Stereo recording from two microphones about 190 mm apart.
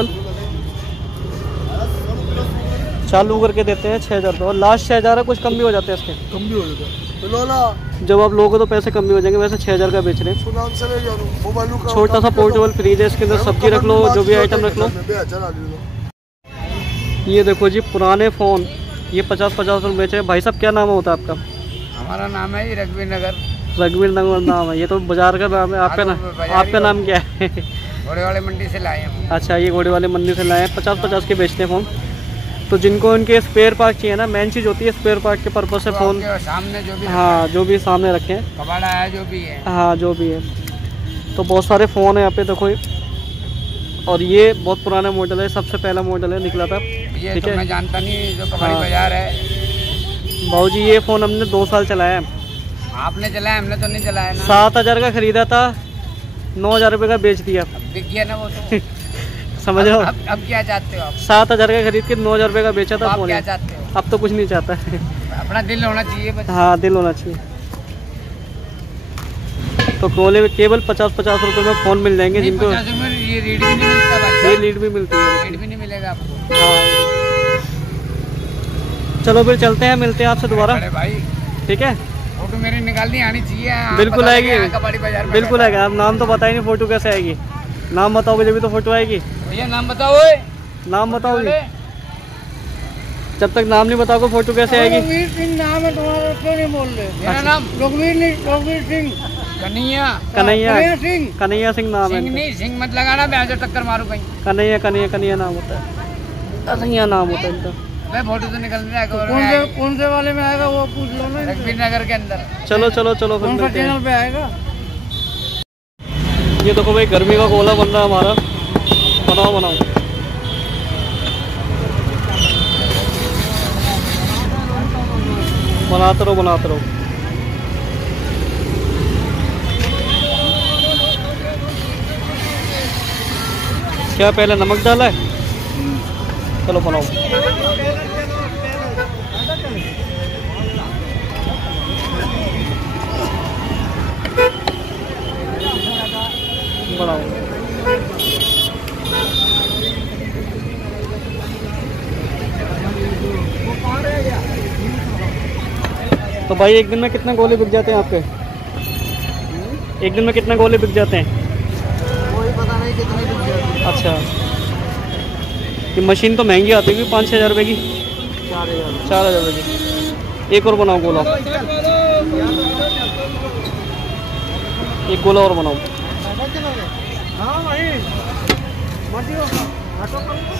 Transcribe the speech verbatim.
चालू करके देते हैं छः हज़ार रुपये, लास्ट छः हज़ार है, कुछ कम भी हो जाते हैं इसके, कम भी हो जाता है। जब आप लोगों तो पैसे कम भी हो जाएंगे। वैसे छः हज़ार का बेच रहे हैं। छोटा सा पोर्टेबल फ्रिज है, इसके अंदर सब्जी रख लो, जो भी आइटम रख लो। ये देखो जी पुराने फ़ोन, ये पचास पचास रुपये बेच रहे हैं। भाई साहब क्या नाम होता है आपका? हमारा नाम है रघुवीर नगर। रघुवीर नगर नाम है, ये तो बाजार का नाम है। आपका नाम आपका नाम क्या है? घोड़े वाले मंडी से लाए हैं। अच्छा, ये घोड़े वाले मंडी से लाए हैं। पचास पचास के बेचते हैं फ़ोन। तो जिनको इनके स्पेयर पार्ट चाहिए ना, मेन चीज़ होती है स्पेयर पार्ट के पर्पज से फ़ोन सामने जो भी, हाँ जो भी सामने रखे हैं, कबाड़ा है जो भी है, हाँ जो भी है। तो बहुत सारे फ़ोन है यहाँ पे देखो। और ये बहुत पुराना मॉडल है, सबसे पहला मॉडल है, निकला था। ठीक है, मैं जानता नहीं, जो कबाड़ी बाजार है। भाऊ जी ये फ़ोन हमने दो साल चलाया है। आपने चलाया, हमने तो नहीं चलाया ना। सात हज़ार का ख़रीदा था, नौ हज़ार रुपये का बेच दिया। बिक गया ना वो तो। समझ रहे हो? अब, अब क्या चाहते हो आप? सात हज़ार का खरीद के नौ हज़ार रुपये का बेचा था। आप क्या चाहते हो? अब तो कुछ नहीं चाहता। अपना दिल होना चाहिए बस। हाँ दिल होना चाहिए। तो कोले में केवल पचास पचास रुपये में फ़ोन मिल जाएंगे जिनको। ये रीड भी नहीं मिलता, ये लीड भी मिलती है, रीड भी नहीं मिलेगा आपको। हाँ चलो फिर चलते हैं, मिलते हैं आपसे दोबारा भाई। ठीक है, फोटो मेरी निकालनी आनी चाहिए। बिल्कुल आएगी, बिल्कुल आएगा। आप नाम तो बताइए नहीं, फ़ोटो कैसे आएगी? नाम बताओगे जब भी तो फोटो आएगी। भैया नाम बताओ। नाम बताओगे? जब तक नाम नहीं बताओगे फोटो कैसे आएगी? रघुवीर सिंह नाम है तुम्हारा, क्यों नहीं बोल रहे? मेरा नाम रघुवीर नहीं, रघुवीर सिंह कन्हैया कन्हैया सिंह कन्हैया सिंह नाम है। नहीं सिंह मत लगाना, मैं आज टक्कर मारूं कहीं। कन्हैया कन्हैया कन्हैया नाम होता है, कन्हैया नाम होता है इनका। मैं फोटो तो निकल रहा है। कौन से कौन से वाले में आएगा वो पूछ लो ना, रघुवीर नगर के अंदर। चलो चलो चलो कौन सा चैनल पे आएगा? ये देखो भाई गर्मी का गोला बन रहा है हमारा। बनाओ बनाओ। बनाते रहो बनाते रहो। क्या पहले नमक डाला है? चलो बनाओ। बनाओ। तो भाई एक दिन में कितने गोले बिक जाते हैं आपके? एक दिन में कितने गोले बिक जाते हैं? कोई पता नहीं कितने बिक जाते हैं। अच्छा, ये मशीन तो महंगी आती है, पाँच छः हज़ार रुपये की। चार हज़ार चार हज़ार रुपये की। एक और बनाओ गोला, एक गोला और बनाओ। हाँ भाई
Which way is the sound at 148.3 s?
Centre (ahead or behind).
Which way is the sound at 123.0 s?
Centre (ahead or behind).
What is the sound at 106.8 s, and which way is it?
Speech, 15° left (ahead or behind).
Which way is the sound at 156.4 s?
5° right (ahead or behind).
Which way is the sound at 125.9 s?
Centre (ahead or behind).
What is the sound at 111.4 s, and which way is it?
Speech, centre (ahead or behind).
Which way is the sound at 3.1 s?
Centre (ahead or behind).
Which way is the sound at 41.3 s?
Centre (ahead or behind).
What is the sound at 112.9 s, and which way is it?
Speech, centre (ahead or behind).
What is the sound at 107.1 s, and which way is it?
Speech, centre (ahead or behind).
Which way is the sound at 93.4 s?
5° right (ahead or behind).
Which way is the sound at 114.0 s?
55° left (ahead or behind).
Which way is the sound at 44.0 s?
Centre (ahead or behind).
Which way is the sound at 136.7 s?
Centre (ahead or behind).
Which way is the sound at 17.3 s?
Centre (ahead or behind).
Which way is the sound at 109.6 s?
55° left (ahead or behind).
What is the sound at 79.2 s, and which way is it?
Speech, 10° right (ahead or behind).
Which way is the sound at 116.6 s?
Centre (ahead or behind).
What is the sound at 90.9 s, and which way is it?
Speech, 5° left (ahead or behind).